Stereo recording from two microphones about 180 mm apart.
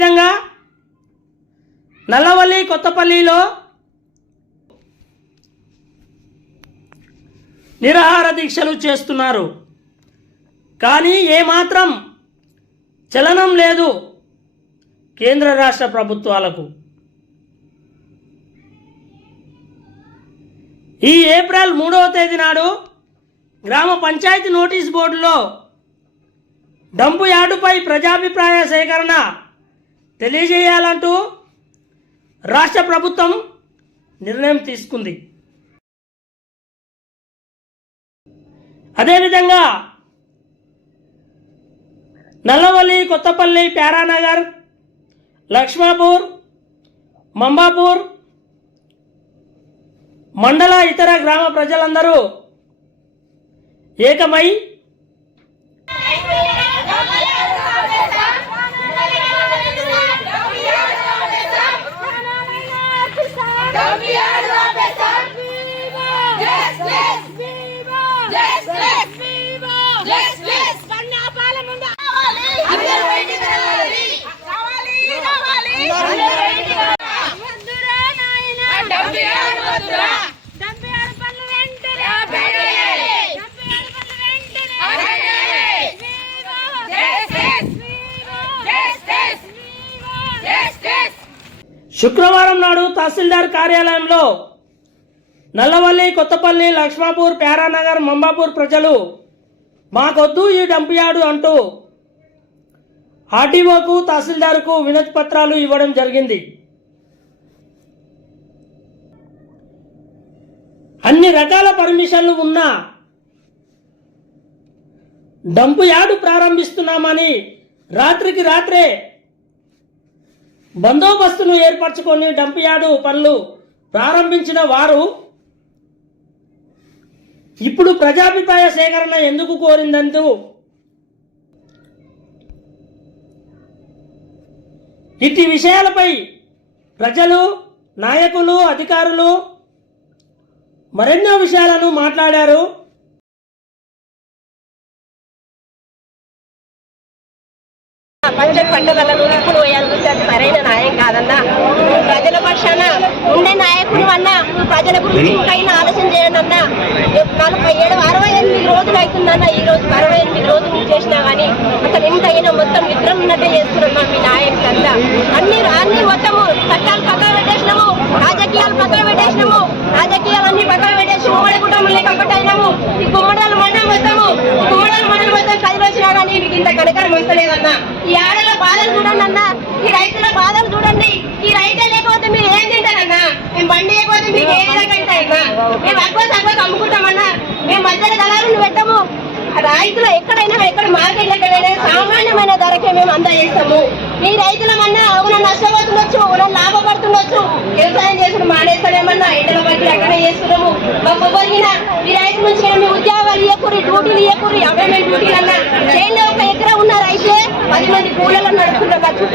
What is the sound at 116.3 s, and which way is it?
A man's voice, 25° left (ahead or behind).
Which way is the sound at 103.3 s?
15° left (ahead or behind).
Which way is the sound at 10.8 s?
15° left (ahead or behind).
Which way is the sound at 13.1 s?
10° left (ahead or behind).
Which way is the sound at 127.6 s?
20° left (ahead or behind).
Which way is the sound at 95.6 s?
15° left (ahead or behind).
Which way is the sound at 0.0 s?
10° left (ahead or behind).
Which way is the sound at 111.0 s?
30° left (ahead or behind).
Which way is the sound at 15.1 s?
10° left (ahead or behind).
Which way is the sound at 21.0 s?
10° left (ahead or behind).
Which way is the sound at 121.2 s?
25° left (ahead or behind).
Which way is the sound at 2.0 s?
10° left (ahead or behind).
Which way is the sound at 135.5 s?
25° left (ahead or behind).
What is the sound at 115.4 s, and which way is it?
A man's voice, 25° left (ahead or behind).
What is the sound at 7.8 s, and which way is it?
A man's voice, 5° left (ahead or behind).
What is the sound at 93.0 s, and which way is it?
Speech, 10° left (ahead or behind).